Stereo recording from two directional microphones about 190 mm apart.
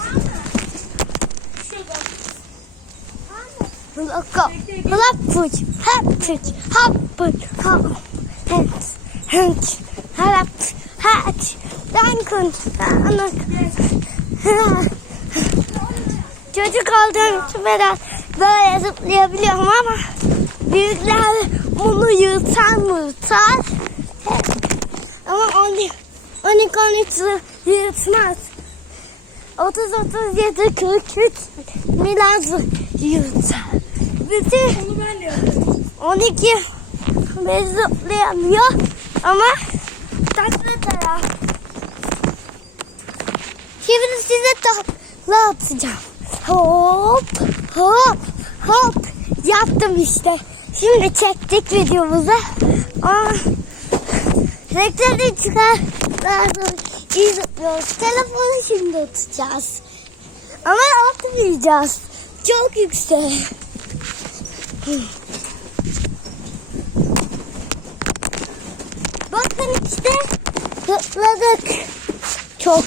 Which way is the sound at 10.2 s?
Centre (ahead or behind).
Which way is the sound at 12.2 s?
15° left (ahead or behind).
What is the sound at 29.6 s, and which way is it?
Speech, 25° left (ahead or behind).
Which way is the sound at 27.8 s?
30° left (ahead or behind).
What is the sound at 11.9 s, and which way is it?
Speech, 25° left (ahead or behind).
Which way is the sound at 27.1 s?
10° right (ahead or behind).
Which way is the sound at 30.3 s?
Centre (ahead or behind).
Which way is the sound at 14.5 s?
20° left (ahead or behind).